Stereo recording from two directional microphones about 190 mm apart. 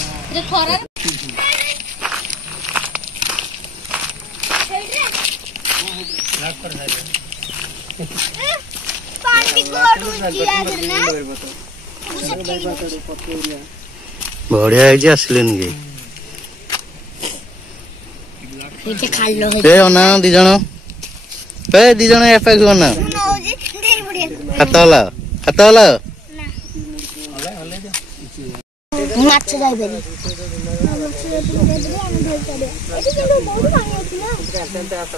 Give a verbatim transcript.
ଯେ ଖରା लाग कर है पानी कोड उची आगर ना बढ़िया है जे असलेन गे इते खालो ए ओना दी जण ए दी जण एफा गोना खतला खतला ना माछ जाय बेरी माछ जाय बेरी हम धर चले एटी के बहुत पानी होती ना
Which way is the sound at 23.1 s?
5° right (ahead or behind).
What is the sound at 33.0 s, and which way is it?
Speech, 50° left (ahead or behind).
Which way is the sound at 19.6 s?
10° left (ahead or behind).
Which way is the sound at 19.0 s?
40° left (ahead or behind).